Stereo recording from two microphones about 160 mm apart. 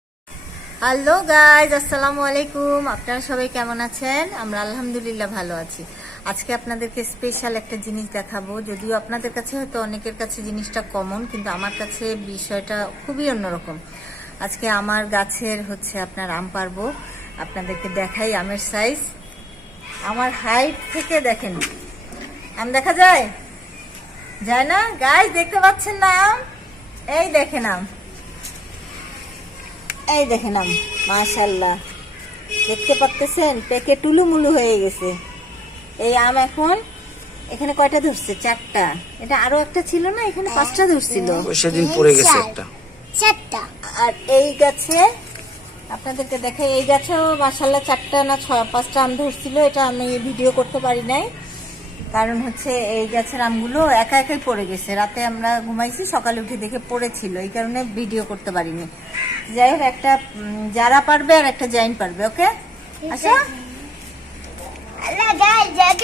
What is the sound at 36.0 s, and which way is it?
A woman's voice, 40° left (ahead or behind).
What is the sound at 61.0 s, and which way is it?
Speech, 25° left (ahead or behind).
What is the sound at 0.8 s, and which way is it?
A woman's voice, 5° left (ahead or behind).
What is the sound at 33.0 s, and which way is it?
A woman's voice, 40° left (ahead or behind).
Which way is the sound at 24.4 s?
5° left (ahead or behind).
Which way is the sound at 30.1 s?
40° left (ahead or behind).